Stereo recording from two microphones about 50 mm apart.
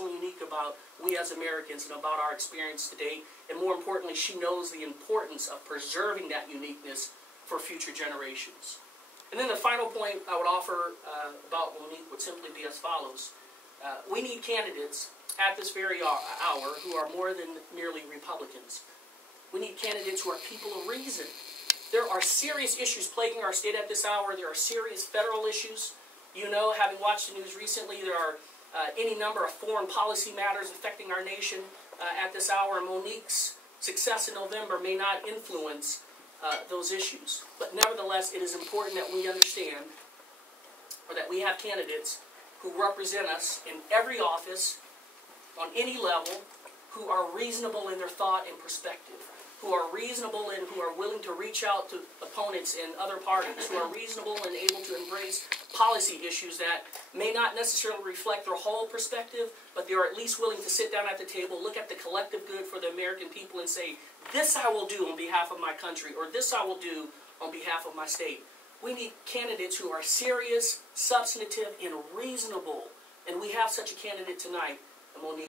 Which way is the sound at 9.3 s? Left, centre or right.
Centre.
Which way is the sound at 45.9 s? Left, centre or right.
Right.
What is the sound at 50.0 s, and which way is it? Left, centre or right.
Speech, right.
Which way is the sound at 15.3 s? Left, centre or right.
Centre.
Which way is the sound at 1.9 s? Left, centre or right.
Centre.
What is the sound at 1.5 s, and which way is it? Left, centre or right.
Speech, centre.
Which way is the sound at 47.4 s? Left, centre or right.
Right.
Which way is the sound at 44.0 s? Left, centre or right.
Right.